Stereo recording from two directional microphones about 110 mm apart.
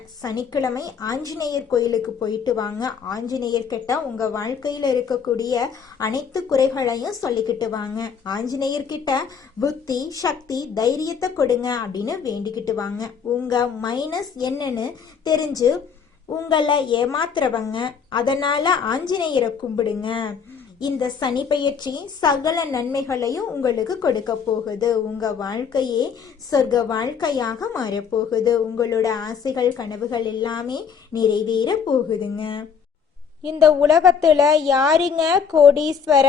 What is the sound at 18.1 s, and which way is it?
A woman's voice, 45° left (ahead or behind).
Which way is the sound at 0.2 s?
35° left (ahead or behind).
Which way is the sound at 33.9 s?
30° right (ahead or behind).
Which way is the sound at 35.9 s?
35° right (ahead or behind).